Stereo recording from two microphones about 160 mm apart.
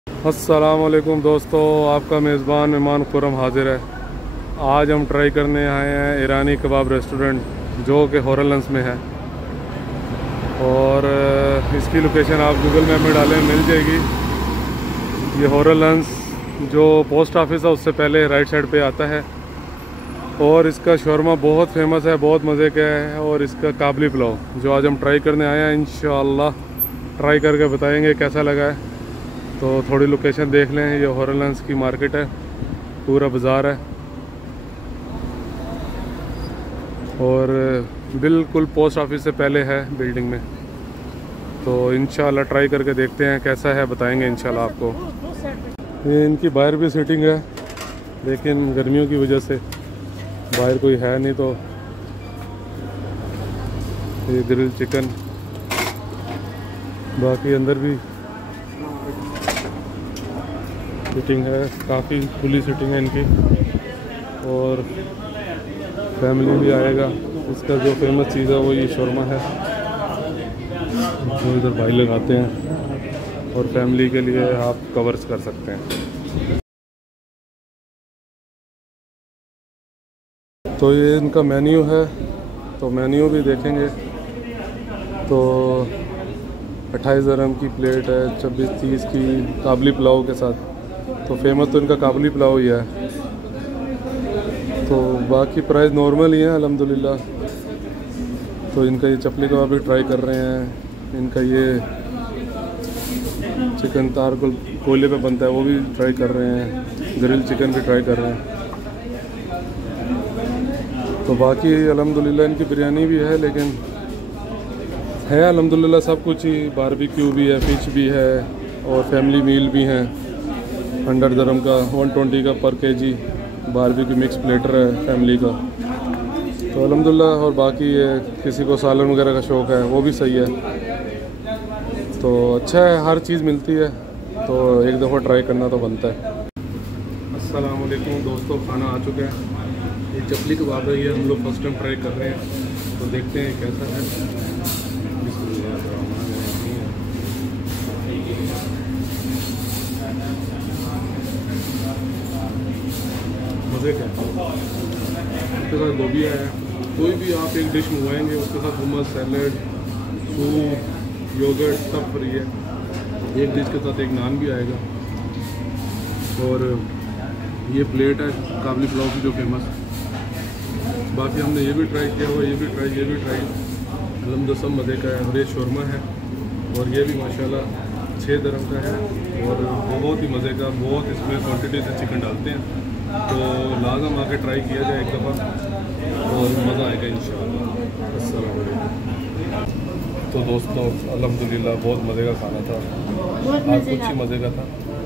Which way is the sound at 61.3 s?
35° left (ahead or behind).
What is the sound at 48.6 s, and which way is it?
Speech, 25° left (ahead or behind).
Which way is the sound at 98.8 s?
30° right (ahead or behind).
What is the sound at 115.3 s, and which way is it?
A man's voice, 35° right (ahead or behind).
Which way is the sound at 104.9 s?
15° right (ahead or behind).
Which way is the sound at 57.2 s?
15° left (ahead or behind).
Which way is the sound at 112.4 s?
25° right (ahead or behind).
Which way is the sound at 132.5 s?
25° right (ahead or behind).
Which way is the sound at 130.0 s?
25° right (ahead or behind).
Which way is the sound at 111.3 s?
15° right (ahead or behind).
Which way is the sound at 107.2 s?
20° right (ahead or behind).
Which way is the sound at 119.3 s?
30° right (ahead or behind).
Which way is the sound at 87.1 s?
20° right (ahead or behind).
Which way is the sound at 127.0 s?
25° right (ahead or behind).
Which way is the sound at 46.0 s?
20° left (ahead or behind).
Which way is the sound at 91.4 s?
25° right (ahead or behind).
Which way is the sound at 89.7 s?
30° right (ahead or behind).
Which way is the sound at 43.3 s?
Centre (ahead or behind).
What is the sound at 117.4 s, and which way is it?
A man's voice, 30° right (ahead or behind).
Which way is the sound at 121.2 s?
30° right (ahead or behind).